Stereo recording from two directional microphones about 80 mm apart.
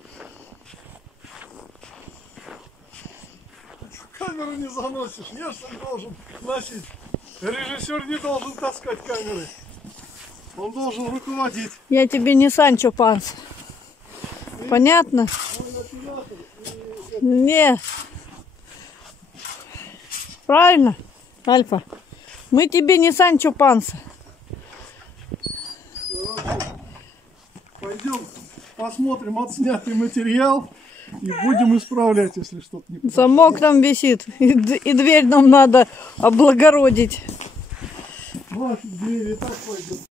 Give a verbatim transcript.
Камеру не заносишь, Нестор должен носить. Режиссер не должен таскать камеры. Он должен руководить. Я тебе не Санчо Панса. И... Понятно? И... Нет. Правильно, Альфа? Мы тебе не Санчо Панса. Пойдем посмотрим отснятый материал и будем исправлять, если что-то не получилось. Замок там висит, и, и дверь нам надо облагородить. Ну, дверь и так пойдет.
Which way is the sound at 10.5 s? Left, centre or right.
Centre.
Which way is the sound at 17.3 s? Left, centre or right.
Left.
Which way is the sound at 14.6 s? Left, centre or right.
Left.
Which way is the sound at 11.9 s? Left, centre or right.
Left.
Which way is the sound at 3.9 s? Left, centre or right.
Left.